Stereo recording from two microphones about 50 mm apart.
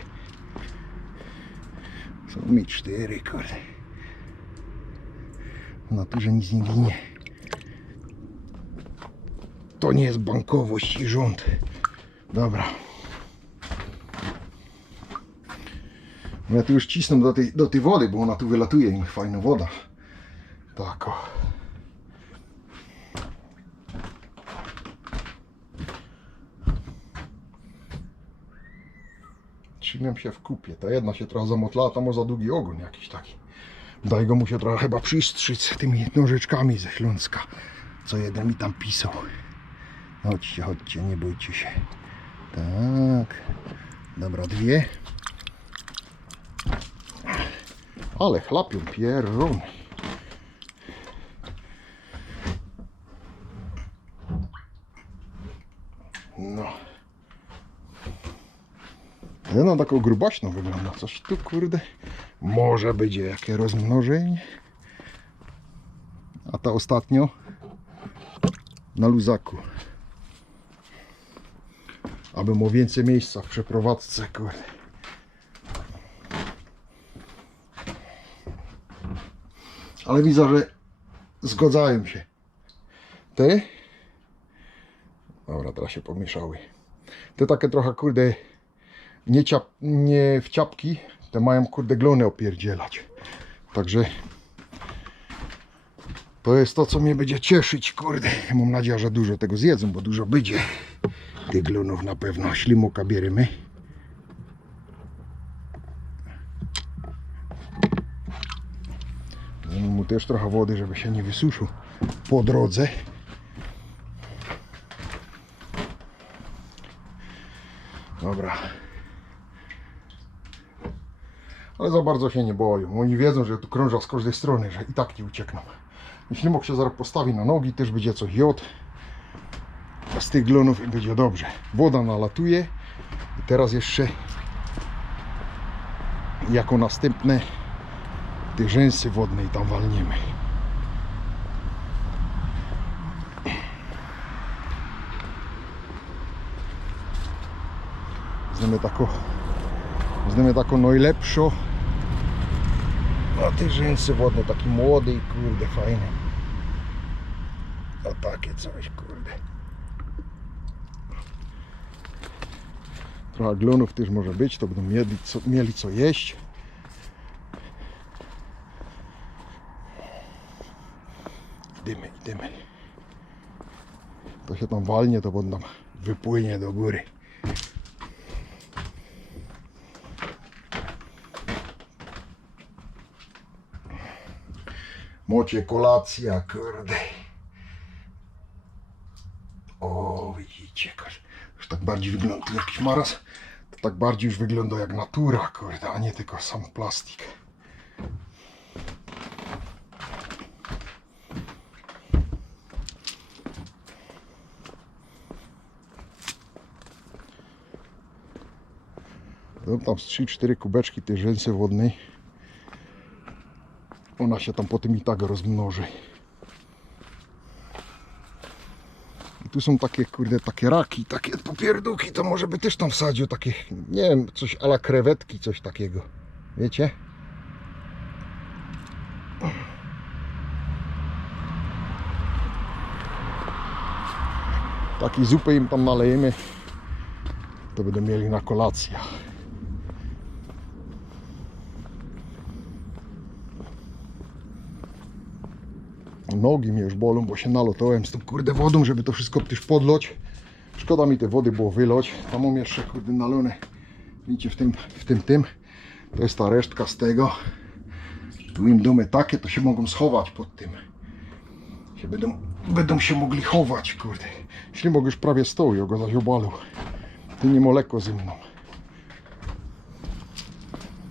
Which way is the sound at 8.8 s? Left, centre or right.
Right.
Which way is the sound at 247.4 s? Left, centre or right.
Centre.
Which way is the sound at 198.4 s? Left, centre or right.
Centre.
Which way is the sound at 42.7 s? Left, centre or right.
Centre.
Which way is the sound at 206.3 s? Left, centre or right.
Centre.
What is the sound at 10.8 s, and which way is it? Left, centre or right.
Speech, centre.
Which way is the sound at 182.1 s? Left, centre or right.
Right.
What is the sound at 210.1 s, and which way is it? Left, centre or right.
Speech, centre.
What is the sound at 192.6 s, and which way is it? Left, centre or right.
Speech, centre.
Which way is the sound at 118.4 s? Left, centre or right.
Centre.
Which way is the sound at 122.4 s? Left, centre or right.
Centre.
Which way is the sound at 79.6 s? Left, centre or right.
Centre.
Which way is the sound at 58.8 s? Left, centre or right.
Right.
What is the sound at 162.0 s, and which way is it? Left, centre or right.
Run, centre.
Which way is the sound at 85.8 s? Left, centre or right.
Centre.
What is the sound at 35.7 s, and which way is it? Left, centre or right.
Speech, right.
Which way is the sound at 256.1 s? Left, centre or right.
Centre.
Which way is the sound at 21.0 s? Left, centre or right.
Right.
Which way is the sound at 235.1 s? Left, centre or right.
Centre.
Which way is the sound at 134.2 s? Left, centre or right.
Right.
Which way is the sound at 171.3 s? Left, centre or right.
Right.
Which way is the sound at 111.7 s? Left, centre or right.
Centre.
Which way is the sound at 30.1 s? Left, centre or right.
Right.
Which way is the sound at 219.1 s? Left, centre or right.
Right.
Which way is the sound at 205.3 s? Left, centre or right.
Centre.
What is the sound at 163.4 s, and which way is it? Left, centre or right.
Speech, right.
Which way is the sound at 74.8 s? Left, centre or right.
Centre.